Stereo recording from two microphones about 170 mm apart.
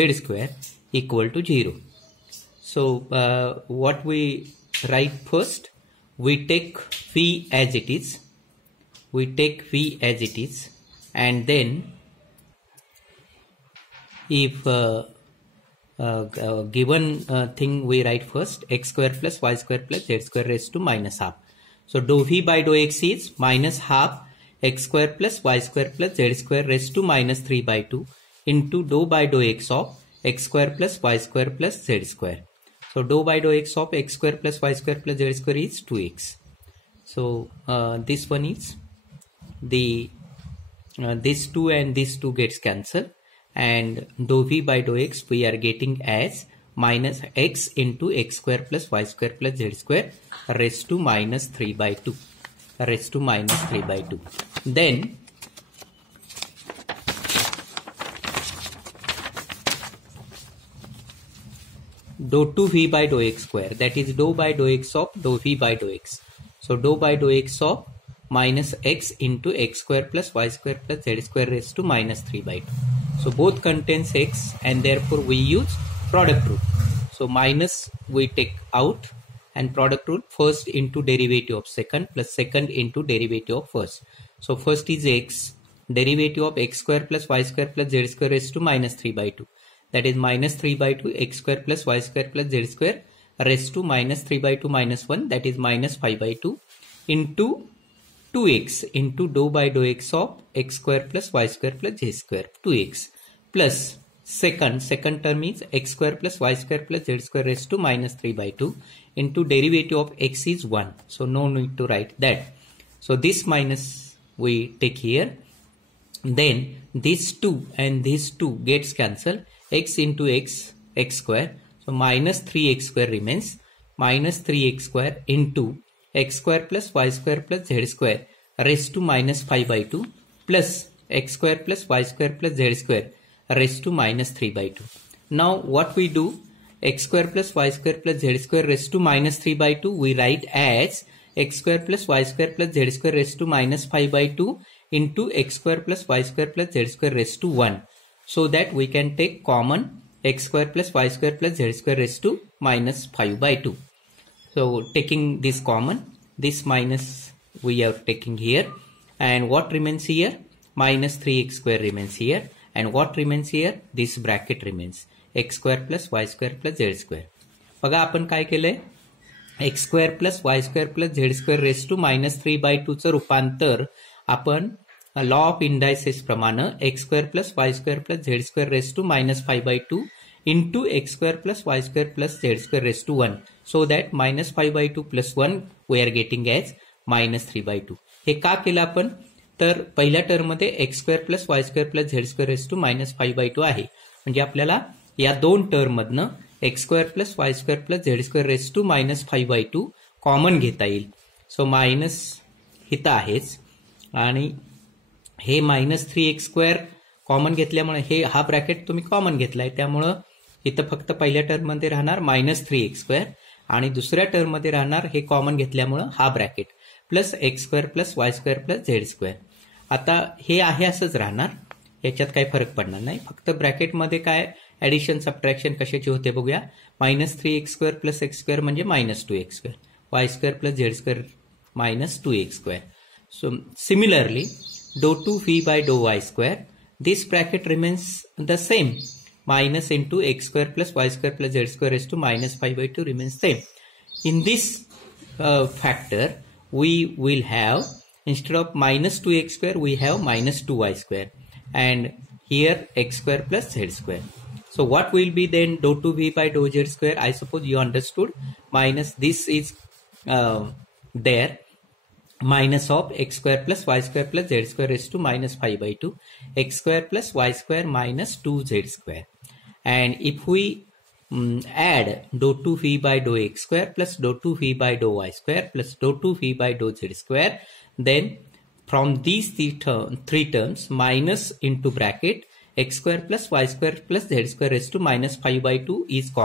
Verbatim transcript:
z square equal to zero. So uh, what we write first, we take phi as it is, we take phi as it is, and then if uh, uh, uh, given uh, thing we write first, x square plus y square plus z square raised to minus half. So dou v by dou x is minus half x square plus y square plus z square raised to minus three by two into dou by dou x of x square plus y square plus z square. So dou by dou x of x square plus y square plus z square is two x. So uh, this one is the uh, this two and this two gets cancelled, and dou v by dou x we are getting as minus x into x square plus y square plus z square raised to minus three by two, raised to minus three by two. Then dou two v by dou x square, that is dou by dou x of dou v by dou x. So dou by dou x of minus x into x square plus y square plus z square raised to minus three by two. So both contains x, and therefore we use product rule. So minus we take out, and product rule, first into derivative of second plus second into derivative of first. So first is x, derivative of x square plus y square plus z square raised to minus three by two. That is minus three by two x square plus y square plus z square raised to minus three by two minus one, that is minus five by two, into two x into dou by dou x of x square plus y square plus z square, two x, plus second, second term is x square plus y square plus z square raised to minus three by two into derivative of x is one. So no need to write that. So this minus we take here. Then this two and this two gets cancelled. X into x, x square. So minus three x square remains. Minus three x square into x square plus y square plus z square raised to minus five by two plus x square plus y square plus z square raised to minus three by two. Now what we do, x square plus y square plus z square raised to minus three by two we write as x square plus y square plus z square raised to minus five by two into x square plus y square plus z square raised to one. So that we can take common x square plus y square plus z square raised to minus five by two. So taking this common, this minus we are taking here, and what remains here, minus three x square remains here, and what remains here, this bracket remains x square plus y square plus z square. बघा आपण काय केलंय, x square plus y square plus z square raised to minus three by two चं रूपांतर आपण law of indices प्रमाणे x square plus y square plus z square raised to minus five by two into x square plus y square plus z square raised to one. So that minus five by two plus one we are getting as minus three by two. हे का केलं आपण, तर पहिल्या term मध्ये x square plus y square plus z square raised to minus five by two आहे, म्हणजे आपल्याला या दोन टर्म मधनं x square plus y square plus z square raised to minus five by two common घेता येईल. सो minus हिता आहेच, आणि हे minus three x square common घेतल्यामुळे हे हा ब्रॅकेट तुम्ही कॉमन घेतलाय, त्यामुळं इथं फक्त पहिल्या टर्म मध्ये राहणार मायनस थ्री एक्स स्क्वेअर, आणि दुसऱ्या टर्म मध्ये राहणार हे कॉमन घेतल्यामुळे हा bracket plus x square plus y square plus Z square. आता हे आहे असंच राहणार, याच्यात काही फरक पडणार नाही, फक्त ब्रॅकेटमध्ये काय ऍडिशन सबट्रॅक्शन कशाची होते बघूया. Minus three x square plus x square म्हणजे minus two x square, Y square plus Z square minus two x square. So similarly dou two v by dou y square, this bracket remains the same, minus into x square plus y square plus z square raised to minus five by two remains same. In this uh, factor we will have, instead of minus two x square we have minus two y square, and here x square plus z square. So what will be then dou two v by dou z square? I suppose you understood, minus this is uh, there, minus of x square plus y square plus z square raised to minus five by two, x square plus y square minus two z square. And if we um, add dou two v by dou x square plus dou two v by dou y square plus dou two v by dou z square, then from these three, term, three terms minus into bracket x square plus y square plus z square raised to minus five by two is common.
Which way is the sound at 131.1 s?
40° left (ahead or behind).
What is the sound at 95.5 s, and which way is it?
Speech, 35° left (ahead or behind).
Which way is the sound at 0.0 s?
40° left (ahead or behind).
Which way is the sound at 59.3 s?
5° right (ahead or behind).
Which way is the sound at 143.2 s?
35° left (ahead or behind).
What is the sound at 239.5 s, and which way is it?
Speech, 40° left (ahead or behind).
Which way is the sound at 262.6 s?
40° left (ahead or behind).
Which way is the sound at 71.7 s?
40° left (ahead or behind).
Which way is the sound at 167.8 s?
40° left (ahead or behind).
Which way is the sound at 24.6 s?
40° left (ahead or behind).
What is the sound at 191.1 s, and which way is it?
Speech, 40° left (ahead or behind).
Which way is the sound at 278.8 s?
40° left (ahead or behind).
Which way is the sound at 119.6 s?
40° left (ahead or behind).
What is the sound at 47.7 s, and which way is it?
Speech, 40° left (ahead or behind).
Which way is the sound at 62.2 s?
35° left (ahead or behind).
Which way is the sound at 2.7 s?
40° left (ahead or behind).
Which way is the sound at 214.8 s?
40° left (ahead or behind).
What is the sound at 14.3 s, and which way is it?
Speech, 35° left (ahead or behind).